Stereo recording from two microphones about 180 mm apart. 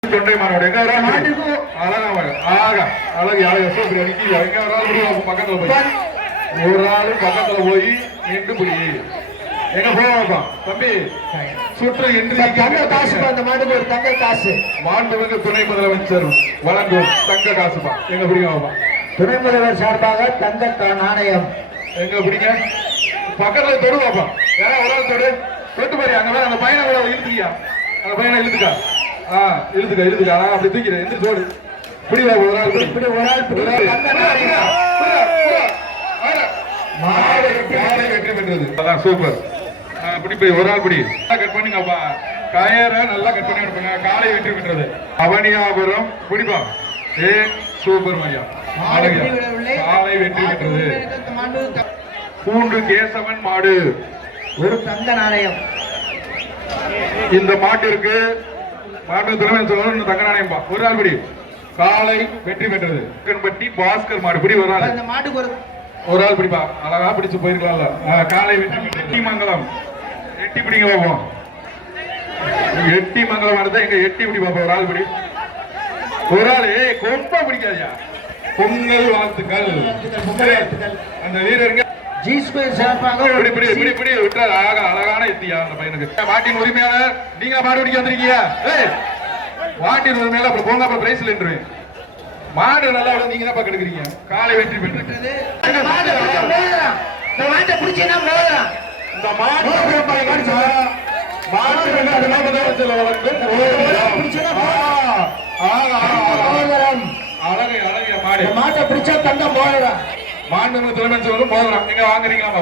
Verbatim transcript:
ஒரு ஆளு பக்கத்துல போய் நின்று புடி எங்க போவாப்பா தம்பி சுற்று என்று தங்க காசு அந்த மாட்டுக்கு ஒரு தங்க காசு மாண்புமிகு துணை முதலமைச்சர் வழங்கும் தங்க காசுப்பா எங்க பிடிங்கப்பா துணை முதல்வர் சார்பாக தங்க நாணயம் எங்க பிடிங்க பக்கத்துல தொடுவாப்பா ஏன்னா ஒரு ஆள் தொடு தொட்டு பாரு அங்க வேற அந்த பையனை கூட இழுத்துக்கியா அந்த பையனை இழுத்துக்கா ஆஹ் இழுத்துக்கா இழுத்துக்கா அப்படி தூக்கிறேன் எந்திரி சோடு பிடிவா ஒரு ஆள் பிடி ஒரு ஆள் வெற்றி பெற்றது அதான் சூப்பர் இப்படி போய் ஒரு ஆள் பிடி கட் பண்ணுங்கப்பா கயரை நல்லா கட் பண்ணி எடுப்பாங்க காலை வெற்றி பெற்றது அவனியாபுரம் பிடிப்பா ஏ சூப்பர் மையா காலை வெற்றி பெற்றது பூண்டு கேசவன் மாடு ஒரு தங்க நாணயம் இந்த மாட்டிற்கு மாட்டு தலைமை சொல்லணும் தங்க நாணயம் பா ஒரு ஆள் பிடி காலை வெற்றி பெற்றது பட்டி பாஸ்கர் மாடு பிடி ஒரு ஆள் இந்த மாட்டுக்கு ஒரு ஒரு ஆள் பிடிப்பா அழகா பிடிச்சு போயிருக்கலாம்ல காலை வெட்டி மங்கலம் எட்டி பிடிங்க பார்ப்போம் எட்டி மங்கலம் ஆனது எங்க எட்டி பிடி பார்ப்போம் ஒரு ஆள் பிடி ஒரு ஆள் கொம்ப பிடிக்காதியா பொங்கல் வாழ்த்துக்கள் அந்த வீரருங்க ஜி ஸ்கொயர் சார்பாக பிடி பிடி பிடி பிடி விட்டா அழகா அழகான எத்தியா அந்த பையனுக்கு மாட்டின் உரிமையாளர் நீங்க மாடு பிடிக்க வந்திருக்கீங்க மாட்டின் உரிமையாளர் அப்புறம் போங்க அப்புறம் பிரைஸ் இல்லைன்றேன் மாடு நல்லா விட நீங்க தான் எடுக்கிறீங்க காலை வெற்றி பெற்றது இந்த மாடு இந்த மாட்டை பிடிச்சேன்னா மேலறா இந்த மாடு மாடு மாடு அது நாம தான் சொல்ல வளர்த்து பிடிச்சேன்னா ஆக ஆகரம் அழகு அழகு மாடு மாட்டை பிடிச்சா தங்க மோதறா மாடு தலைமை சொல்லும் மோதறா நீங்க வாங்குறீங்களா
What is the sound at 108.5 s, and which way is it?
A man's voice, 30° left (ahead or behind).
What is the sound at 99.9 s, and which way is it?
A man's voice, 20° left (ahead or behind).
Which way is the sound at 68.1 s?
50° left (ahead or behind).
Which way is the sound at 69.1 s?
15° left (ahead or behind).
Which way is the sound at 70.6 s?
15° left (ahead or behind).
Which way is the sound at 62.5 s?
55° left (ahead or behind).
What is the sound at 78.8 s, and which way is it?
A man's voice, 40° left (ahead or behind).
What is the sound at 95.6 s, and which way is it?
A man's voice, 5° left (ahead or behind).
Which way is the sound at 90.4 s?
20° left (ahead or behind).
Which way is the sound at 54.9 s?
10° left (ahead or behind).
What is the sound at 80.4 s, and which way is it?
A man's voice, 50° left (ahead or behind).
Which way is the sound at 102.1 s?
20° left (ahead or behind).